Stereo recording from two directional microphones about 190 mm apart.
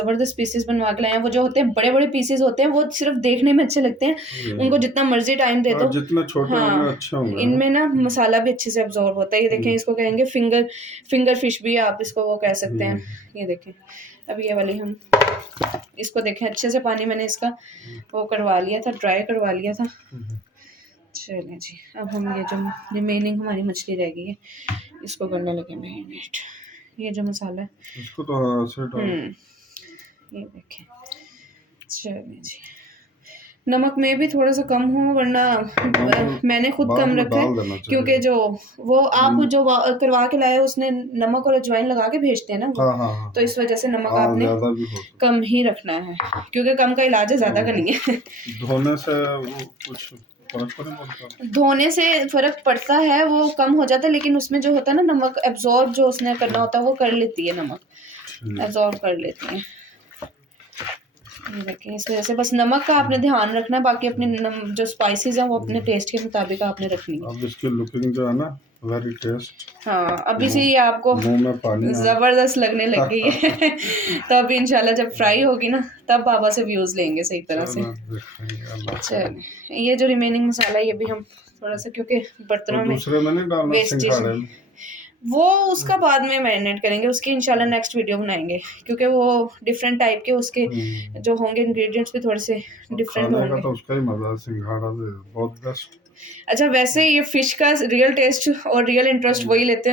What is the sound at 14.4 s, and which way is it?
Speech, 40° right (ahead or behind).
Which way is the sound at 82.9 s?
20° left (ahead or behind).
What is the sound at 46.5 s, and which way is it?
Speech, 45° right (ahead or behind).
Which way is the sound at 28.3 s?
15° left (ahead or behind).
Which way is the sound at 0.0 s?
35° right (ahead or behind).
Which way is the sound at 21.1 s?
50° right (ahead or behind).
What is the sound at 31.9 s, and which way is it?
Speech, 50° right (ahead or behind).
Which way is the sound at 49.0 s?
20° left (ahead or behind).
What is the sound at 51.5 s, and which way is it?
Speech, 45° right (ahead or behind).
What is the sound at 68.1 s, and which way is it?
Speech, 15° left (ahead or behind).